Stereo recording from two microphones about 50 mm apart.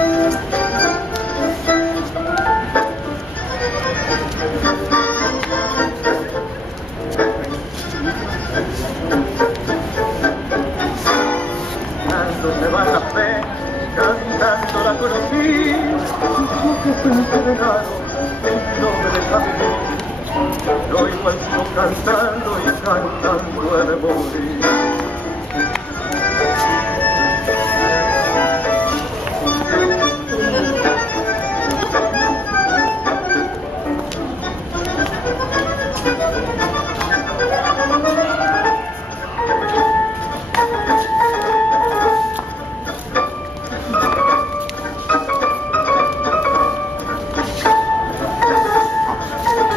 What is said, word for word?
¿Dónde va la fe? Cantando la conocí, sus ojos me entregaron, no me deja vivir. Yo igual sigo cantando y cantando he de morir.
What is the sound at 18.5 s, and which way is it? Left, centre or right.
Music, left.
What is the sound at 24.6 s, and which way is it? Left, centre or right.
Music, left.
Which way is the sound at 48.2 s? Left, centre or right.
Left.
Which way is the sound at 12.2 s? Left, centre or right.
Left.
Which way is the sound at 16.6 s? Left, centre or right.
Left.